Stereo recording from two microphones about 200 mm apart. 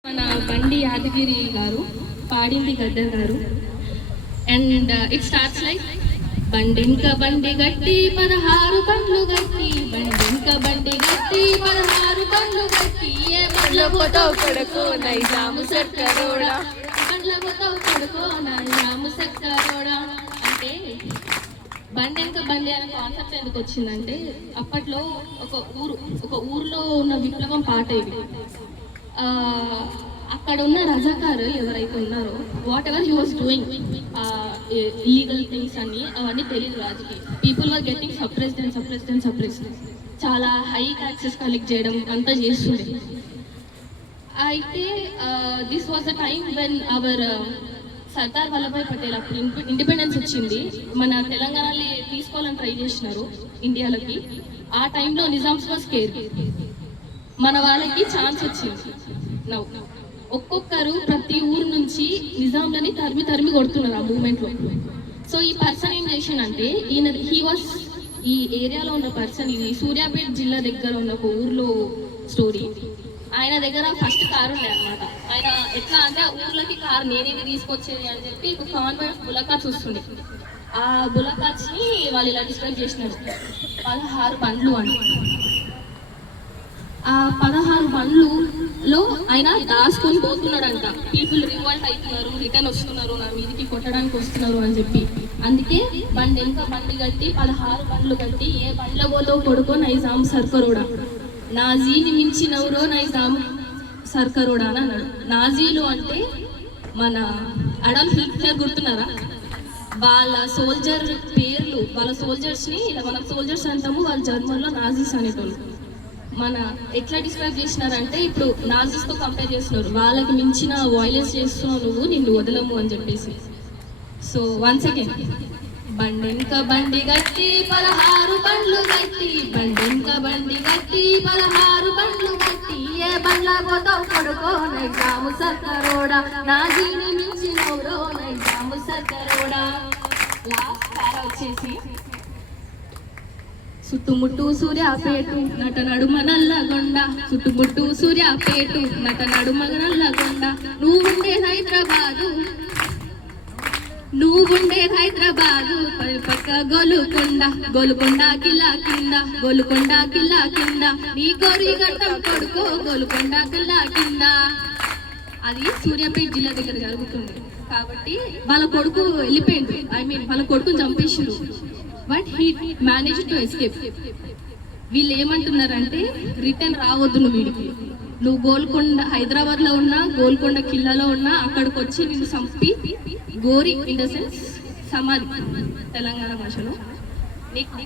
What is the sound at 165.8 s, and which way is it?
A man's voice, 45° left (ahead or behind).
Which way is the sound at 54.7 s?
35° left (ahead or behind).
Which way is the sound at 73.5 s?
35° left (ahead or behind).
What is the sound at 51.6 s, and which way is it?
A woman's voice, 35° left (ahead or behind).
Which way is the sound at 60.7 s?
40° left (ahead or behind).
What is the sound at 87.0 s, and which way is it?
A woman's voice, 60° left (ahead or behind).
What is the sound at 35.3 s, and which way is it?
A woman's voice, 20° right (ahead or behind).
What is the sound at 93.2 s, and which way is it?
A woman's voice, 60° left (ahead or behind).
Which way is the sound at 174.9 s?
45° left (ahead or behind).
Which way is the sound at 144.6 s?
10° right (ahead or behind).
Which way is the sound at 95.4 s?
60° left (ahead or behind).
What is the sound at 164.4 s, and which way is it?
Music, 50° left (ahead or behind).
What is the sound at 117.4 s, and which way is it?
Speech, 60° left (ahead or behind).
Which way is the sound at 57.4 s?
35° left (ahead or behind).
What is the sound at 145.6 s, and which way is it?
Speech, 40° left (ahead or behind).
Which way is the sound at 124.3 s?
60° left (ahead or behind).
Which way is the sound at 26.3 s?
35° left (ahead or behind).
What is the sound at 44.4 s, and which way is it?
A woman's voice, 40° left (ahead or behind).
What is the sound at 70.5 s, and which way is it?
A woman's voice, 40° left (ahead or behind).